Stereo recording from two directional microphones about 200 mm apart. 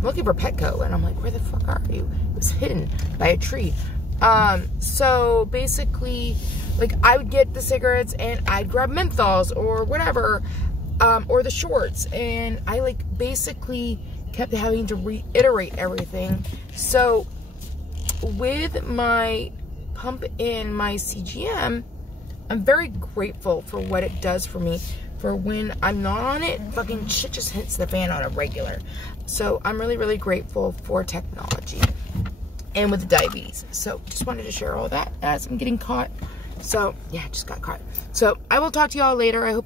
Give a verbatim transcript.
I'm looking for Petco. And I'm like, where the fuck are you? It was hidden by a tree. Um, so basically, like, I would get the cigarettes and I'd grab menthols or whatever, um, or the shorts. And I, like, basically kept having to reiterate everything. So with my pump in my C G M, I'm very grateful for what it does for me. For when I'm not on it, fucking shit just hits the fan on a regular. So I'm really, really grateful for technology. And with the diabetes. So just wanted to share all that as I'm getting caught. So yeah, just got caught. So I will talk to y'all later. I hope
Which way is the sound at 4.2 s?
5° left (ahead or behind).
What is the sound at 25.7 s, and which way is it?
Speech, 10° left (ahead or behind).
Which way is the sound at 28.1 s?
20° left (ahead or behind).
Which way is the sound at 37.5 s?
10° left (ahead or behind).